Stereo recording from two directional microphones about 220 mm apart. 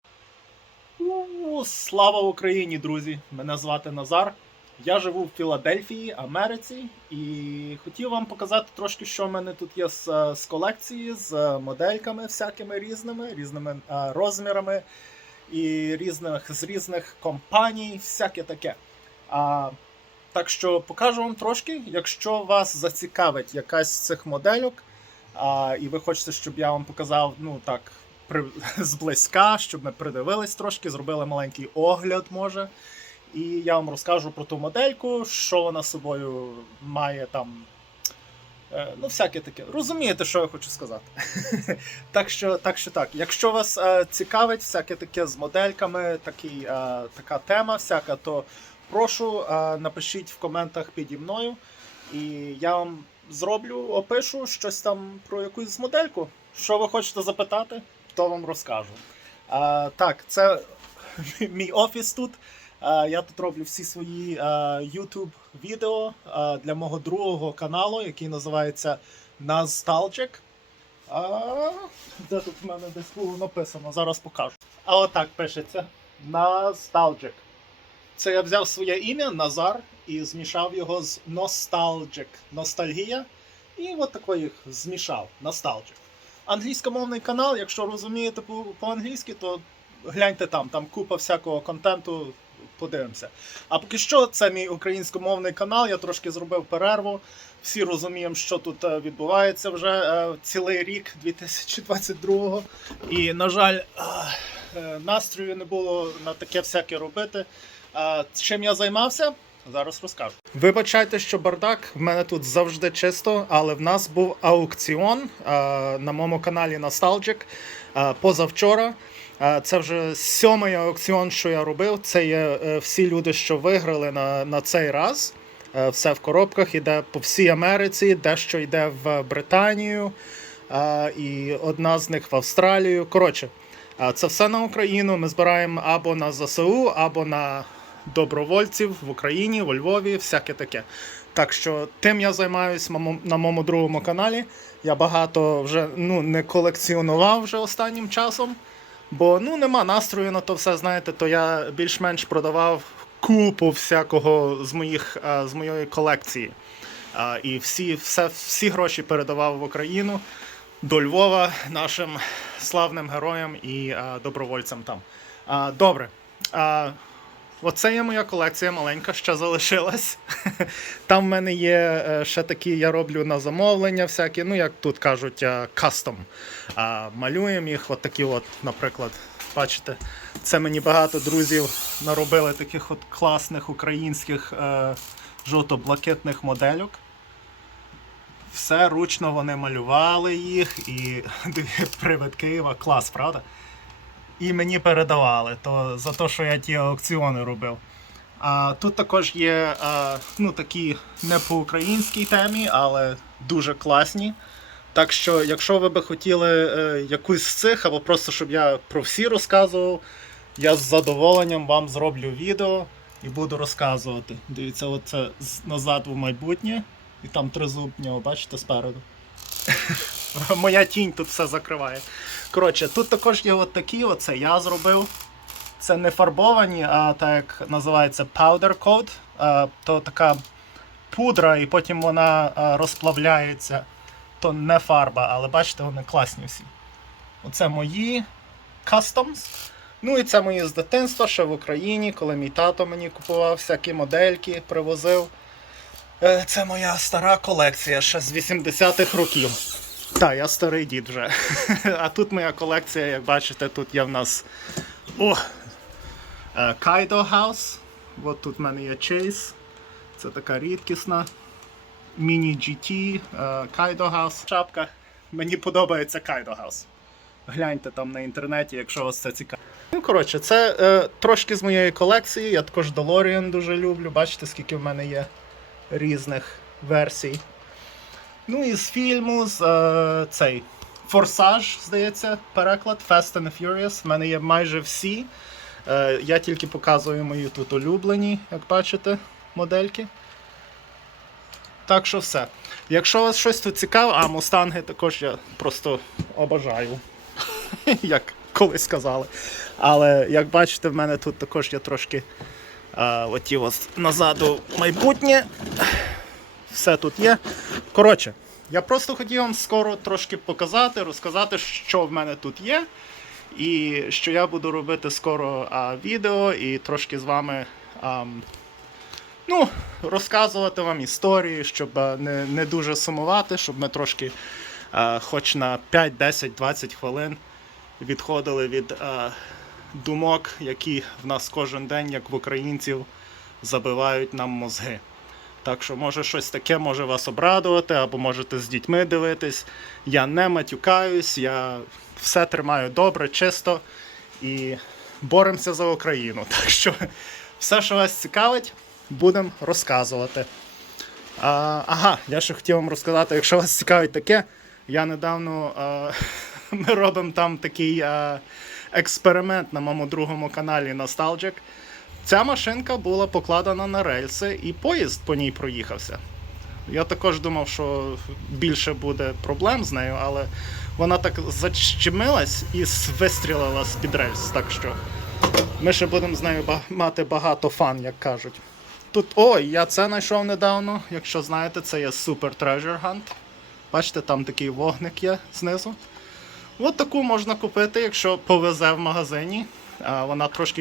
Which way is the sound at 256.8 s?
5° right (ahead or behind).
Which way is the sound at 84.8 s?
Centre (ahead or behind).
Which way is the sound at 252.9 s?
5° left (ahead or behind).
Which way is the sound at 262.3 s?
10° right (ahead or behind).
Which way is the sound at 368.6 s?
Centre (ahead or behind).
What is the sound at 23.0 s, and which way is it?
Speech, 15° left (ahead or behind).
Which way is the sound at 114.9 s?
Centre (ahead or behind).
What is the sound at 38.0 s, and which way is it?
Clicking, 5° left (ahead or behind).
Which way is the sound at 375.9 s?
Centre (ahead or behind).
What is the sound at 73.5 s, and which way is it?
Speech, 10° left (ahead or behind).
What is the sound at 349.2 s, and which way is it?
Speech, 20° left (ahead or behind).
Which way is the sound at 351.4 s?
10° left (ahead or behind).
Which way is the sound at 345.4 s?
20° left (ahead or behind).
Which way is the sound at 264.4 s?
Centre (ahead or behind).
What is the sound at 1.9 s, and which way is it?
Speech, 5° left (ahead or behind).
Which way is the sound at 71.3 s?
Centre (ahead or behind).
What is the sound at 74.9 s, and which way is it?
Speech, 5° right (ahead or behind).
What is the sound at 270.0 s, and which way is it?
Speech, 5° right (ahead or behind).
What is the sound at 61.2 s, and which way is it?
A man's voice, centre (ahead or behind).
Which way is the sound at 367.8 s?
Centre (ahead or behind).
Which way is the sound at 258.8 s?
10° right (ahead or behind).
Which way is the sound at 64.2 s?
Centre (ahead or behind).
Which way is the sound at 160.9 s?
5° left (ahead or behind).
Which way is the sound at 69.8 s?
Centre (ahead or behind).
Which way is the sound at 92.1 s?
Centre (ahead or behind).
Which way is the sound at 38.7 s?
5° left (ahead or behind).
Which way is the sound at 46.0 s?
5° left (ahead or behind).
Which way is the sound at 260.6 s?
10° right (ahead or behind).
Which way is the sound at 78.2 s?
5° left (ahead or behind).